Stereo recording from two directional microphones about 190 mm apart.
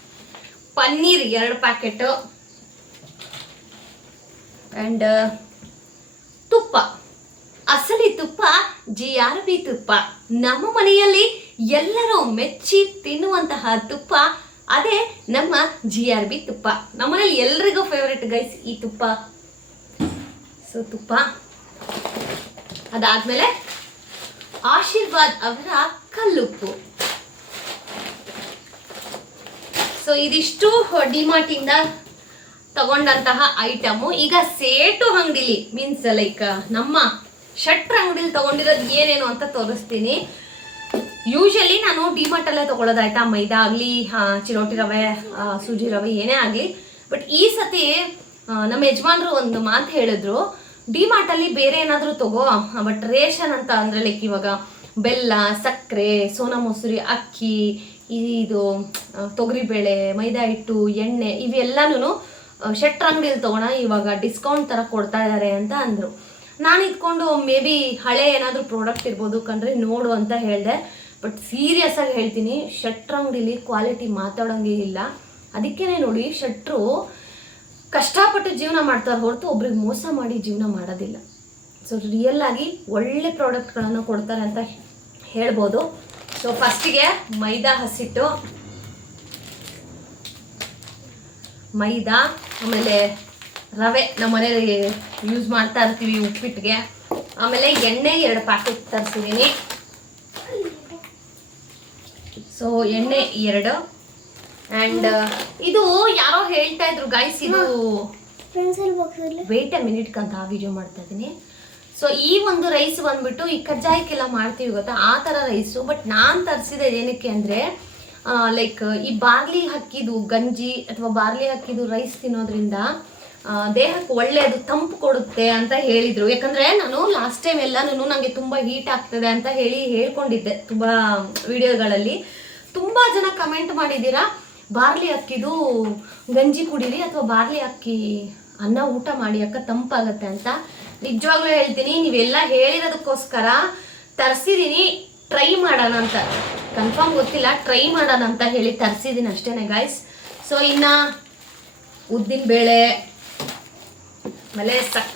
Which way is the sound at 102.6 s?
Centre (ahead or behind).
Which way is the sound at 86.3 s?
5° right (ahead or behind).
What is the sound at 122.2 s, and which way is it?
A woman's voice, 5° right (ahead or behind).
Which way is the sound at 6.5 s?
5° right (ahead or behind).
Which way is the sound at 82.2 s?
10° right (ahead or behind).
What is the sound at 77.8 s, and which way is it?
A woman's voice, 10° right (ahead or behind).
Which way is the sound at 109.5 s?
10° right (ahead or behind).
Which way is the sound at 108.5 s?
35° right (ahead or behind).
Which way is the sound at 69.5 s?
10° right (ahead or behind).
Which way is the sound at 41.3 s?
10° right (ahead or behind).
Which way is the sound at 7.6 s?
5° right (ahead or behind).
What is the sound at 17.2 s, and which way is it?
A woman's voice, 5° right (ahead or behind).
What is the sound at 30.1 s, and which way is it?
A woman's voice, 5° right (ahead or behind).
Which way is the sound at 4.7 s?
Centre (ahead or behind).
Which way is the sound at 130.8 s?
10° right (ahead or behind).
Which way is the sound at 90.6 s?
15° left (ahead or behind).